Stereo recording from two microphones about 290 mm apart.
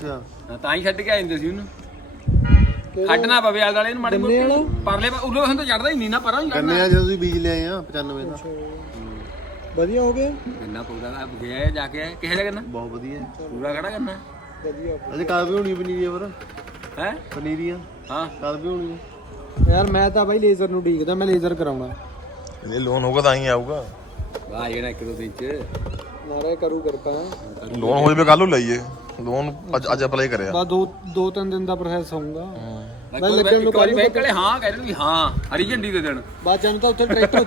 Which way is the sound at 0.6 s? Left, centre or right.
Centre.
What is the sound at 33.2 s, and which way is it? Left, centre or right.
A man's voice, centre.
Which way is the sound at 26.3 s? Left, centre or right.
Left.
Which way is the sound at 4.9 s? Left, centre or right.
Centre.